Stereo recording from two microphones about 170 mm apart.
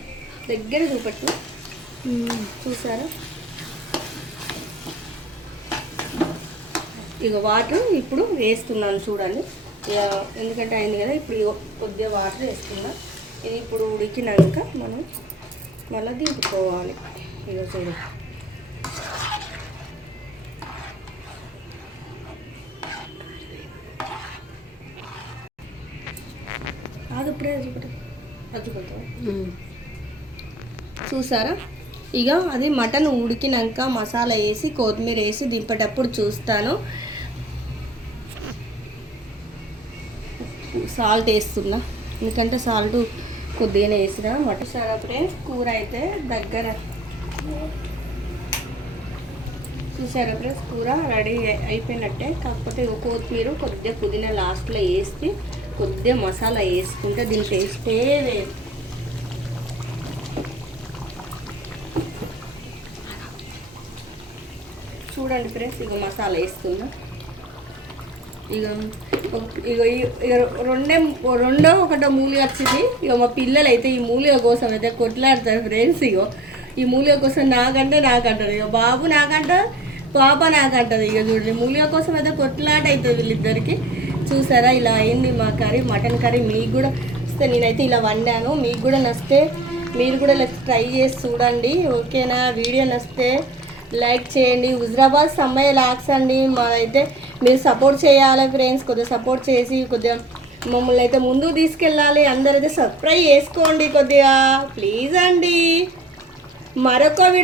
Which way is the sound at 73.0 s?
70° right (ahead or behind).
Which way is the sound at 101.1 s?
55° right (ahead or behind).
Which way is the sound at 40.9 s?
45° right (ahead or behind).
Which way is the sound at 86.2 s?
55° right (ahead or behind).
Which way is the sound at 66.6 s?
75° right (ahead or behind).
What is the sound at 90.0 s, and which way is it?
A woman's voice, 40° right (ahead or behind).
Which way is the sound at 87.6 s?
45° right (ahead or behind).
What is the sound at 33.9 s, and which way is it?
A woman's voice, 35° right (ahead or behind).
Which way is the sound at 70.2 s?
75° right (ahead or behind).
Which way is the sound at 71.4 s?
80° right.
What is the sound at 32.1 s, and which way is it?
A woman's voice, 15° right (ahead or behind).